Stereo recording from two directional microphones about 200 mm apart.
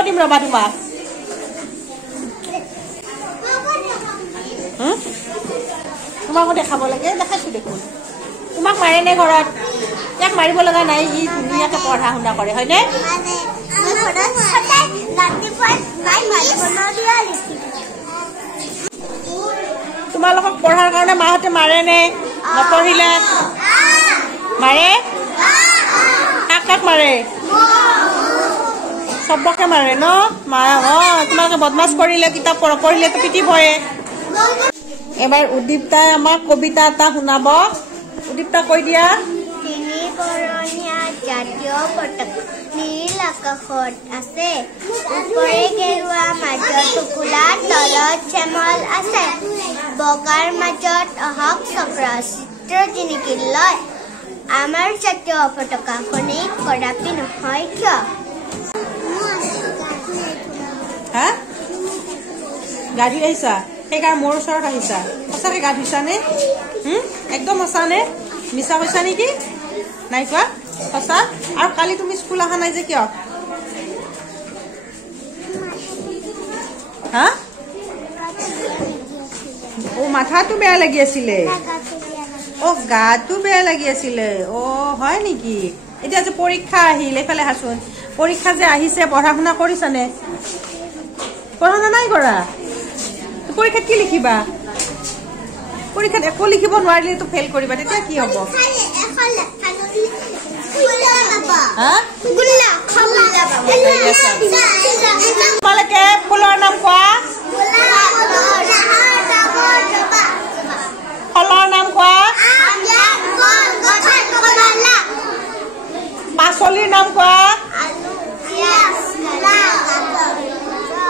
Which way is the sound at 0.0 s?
Centre (ahead or behind).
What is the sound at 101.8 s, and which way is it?
A child's voice, 20° right (ahead or behind).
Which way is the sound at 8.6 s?
Centre (ahead or behind).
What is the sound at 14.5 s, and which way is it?
A child's voice, 5° left (ahead or behind).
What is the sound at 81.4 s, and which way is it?
Speech, 10° left (ahead or behind).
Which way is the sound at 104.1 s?
50° right (ahead or behind).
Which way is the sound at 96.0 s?
10° right (ahead or behind).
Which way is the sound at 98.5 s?
45° left (ahead or behind).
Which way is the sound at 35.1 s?
15° left (ahead or behind).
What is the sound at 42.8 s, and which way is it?
A child's voice, 5° left (ahead or behind).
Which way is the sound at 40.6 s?
5° left (ahead or behind).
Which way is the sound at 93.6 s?
5° right (ahead or behind).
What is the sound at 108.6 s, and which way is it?
Children playing, 15° left (ahead or behind).